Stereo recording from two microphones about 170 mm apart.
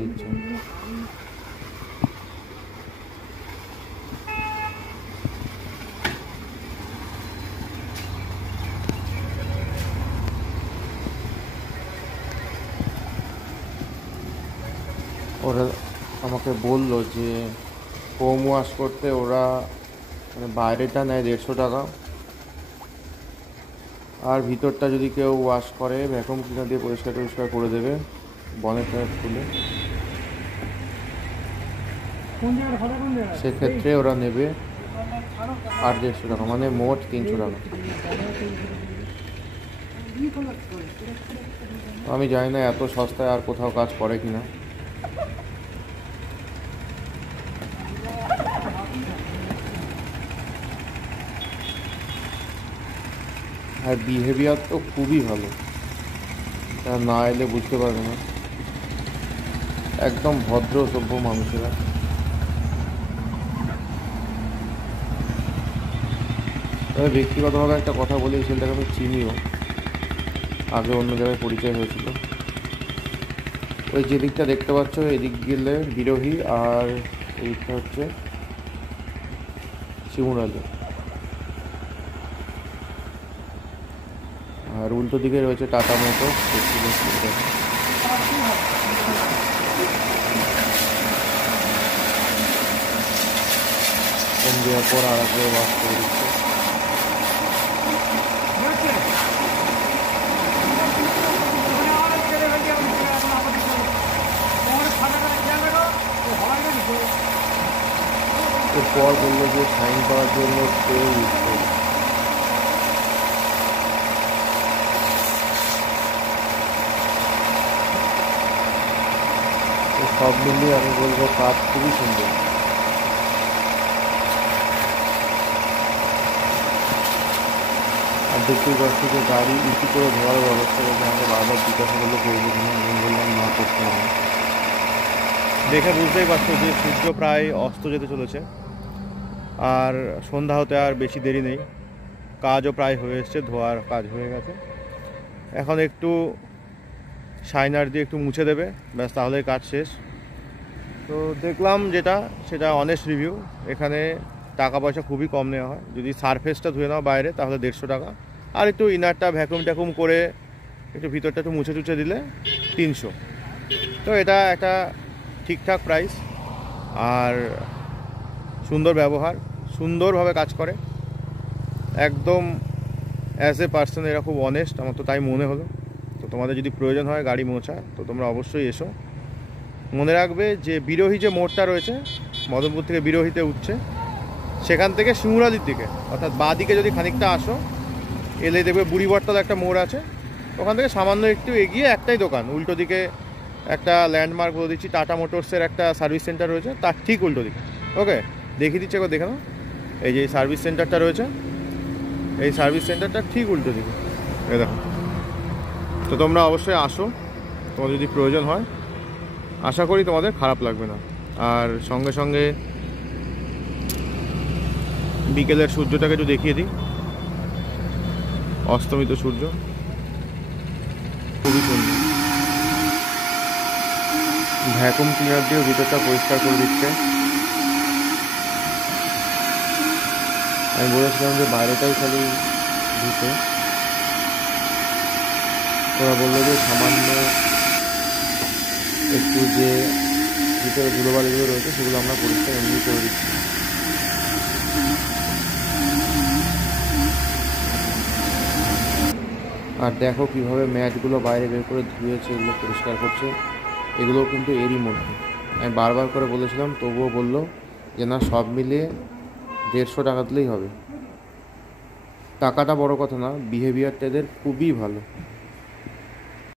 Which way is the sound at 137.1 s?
Centre (ahead or behind).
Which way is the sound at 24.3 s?
Centre (ahead or behind).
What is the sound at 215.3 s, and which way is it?
Speech, 5° right (ahead or behind).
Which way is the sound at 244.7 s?
15° right (ahead or behind).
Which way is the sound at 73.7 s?
Centre (ahead or behind).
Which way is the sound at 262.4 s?
Centre (ahead or behind).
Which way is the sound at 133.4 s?
45° right (ahead or behind).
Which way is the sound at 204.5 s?
5° right (ahead or behind).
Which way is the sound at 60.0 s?
Centre (ahead or behind).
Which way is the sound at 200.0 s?
Centre (ahead or behind).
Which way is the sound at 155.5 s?
5° right (ahead or behind).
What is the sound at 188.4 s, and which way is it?
Speech, centre (ahead or behind).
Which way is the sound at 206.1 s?
5° right (ahead or behind).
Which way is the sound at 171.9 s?
5° right (ahead or behind).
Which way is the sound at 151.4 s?
10° right (ahead or behind).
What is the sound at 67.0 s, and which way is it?
Speech, centre (ahead or behind).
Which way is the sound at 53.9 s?
Centre (ahead or behind).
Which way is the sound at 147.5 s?
5° right (ahead or behind).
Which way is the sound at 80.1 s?
Centre (ahead or behind).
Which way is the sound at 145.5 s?
5° right (ahead or behind).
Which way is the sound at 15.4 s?
5° left (ahead or behind).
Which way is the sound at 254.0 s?
Centre (ahead or behind).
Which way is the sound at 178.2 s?
5° right (ahead or behind).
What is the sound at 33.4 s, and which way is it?
Speech, centre (ahead or behind).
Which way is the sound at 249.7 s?
Centre (ahead or behind).